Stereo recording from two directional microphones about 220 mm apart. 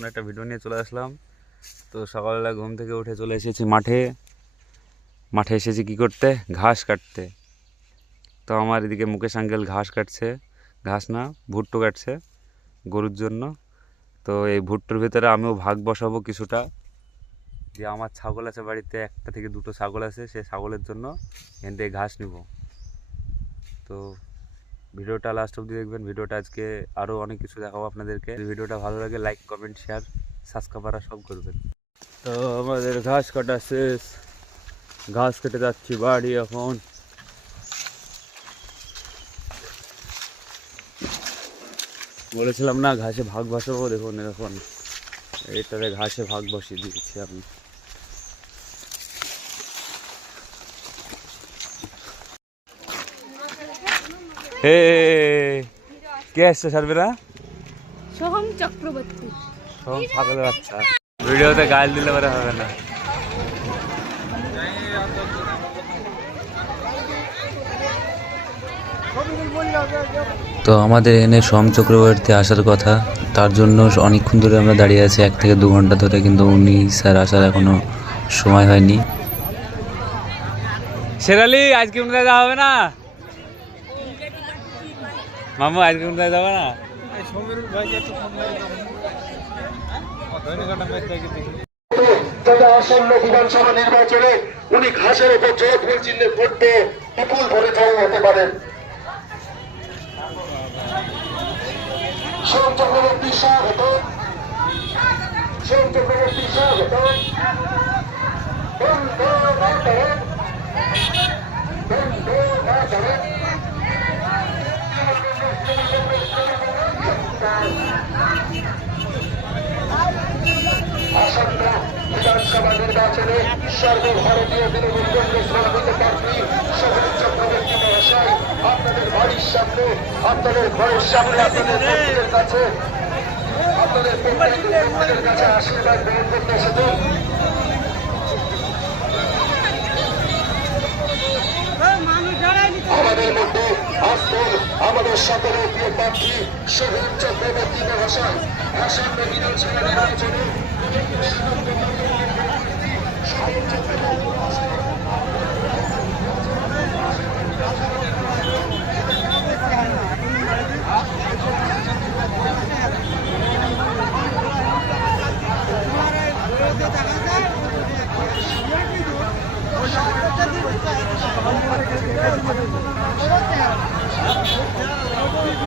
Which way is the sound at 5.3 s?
Centre (ahead or behind).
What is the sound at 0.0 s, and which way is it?
Speech, 5° left (ahead or behind).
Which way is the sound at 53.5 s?
Centre (ahead or behind).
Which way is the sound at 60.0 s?
15° right (ahead or behind).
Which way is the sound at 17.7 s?
10° left (ahead or behind).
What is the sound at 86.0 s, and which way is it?
A man's voice, 20° left (ahead or behind).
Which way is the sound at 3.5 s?
15° left (ahead or behind).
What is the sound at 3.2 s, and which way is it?
Speech, 35° left (ahead or behind).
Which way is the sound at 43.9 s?
5° left (ahead or behind).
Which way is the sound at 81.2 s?
Centre (ahead or behind).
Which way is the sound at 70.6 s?
Centre (ahead or behind).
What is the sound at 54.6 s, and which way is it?
Speech, 5° left (ahead or behind).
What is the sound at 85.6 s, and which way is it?
Speech, 5° left (ahead or behind).